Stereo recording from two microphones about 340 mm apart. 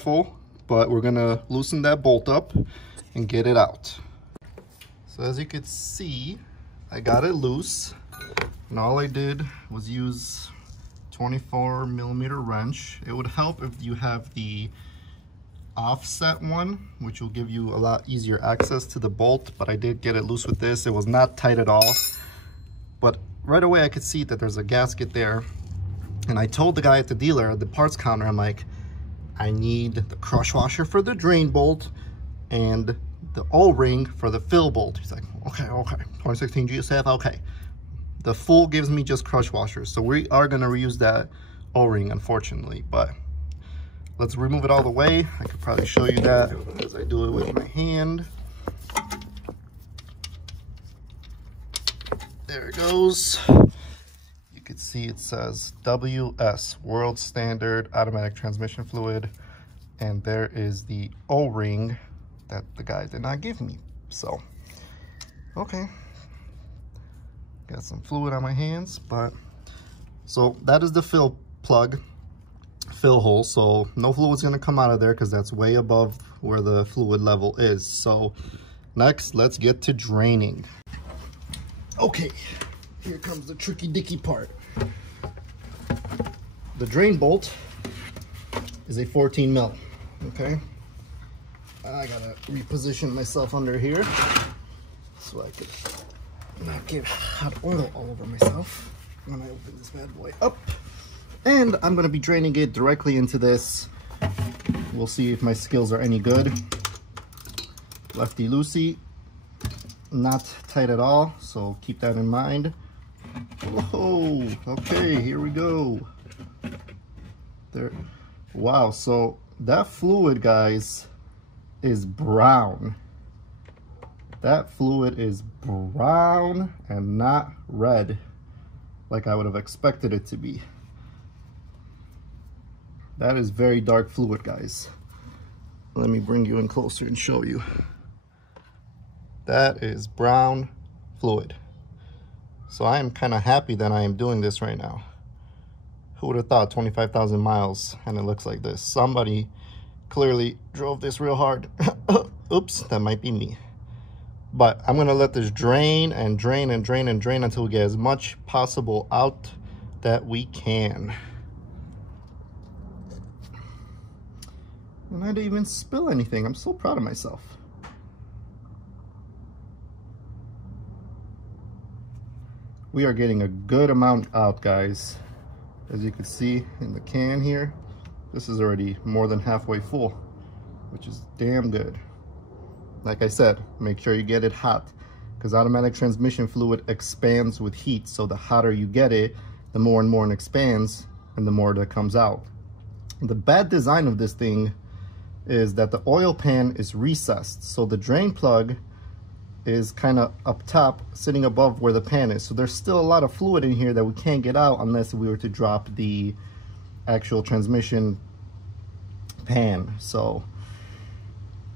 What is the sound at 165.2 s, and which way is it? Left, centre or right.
Speech, right.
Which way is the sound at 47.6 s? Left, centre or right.
Centre.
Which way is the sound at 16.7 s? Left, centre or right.
Centre.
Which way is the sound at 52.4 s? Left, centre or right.
Centre.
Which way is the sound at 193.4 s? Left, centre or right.
Centre.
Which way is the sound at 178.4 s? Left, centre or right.
Right.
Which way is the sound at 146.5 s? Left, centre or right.
Centre.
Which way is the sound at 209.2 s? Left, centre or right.
Centre.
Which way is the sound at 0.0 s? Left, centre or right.
Centre.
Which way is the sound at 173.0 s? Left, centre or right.
Right.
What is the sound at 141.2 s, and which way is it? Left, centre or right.
Speech, centre.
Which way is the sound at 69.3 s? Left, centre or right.
Centre.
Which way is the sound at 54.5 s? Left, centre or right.
Centre.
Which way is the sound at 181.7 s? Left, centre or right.
Right.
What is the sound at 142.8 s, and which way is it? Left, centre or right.
Speech, centre.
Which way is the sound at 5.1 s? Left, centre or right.
Centre.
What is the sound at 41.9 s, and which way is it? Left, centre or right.
Speech, centre.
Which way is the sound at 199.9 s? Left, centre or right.
Centre.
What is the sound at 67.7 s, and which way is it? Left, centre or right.
Speech, centre.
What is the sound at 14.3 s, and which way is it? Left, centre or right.
Speech, centre.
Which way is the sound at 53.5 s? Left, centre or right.
Centre.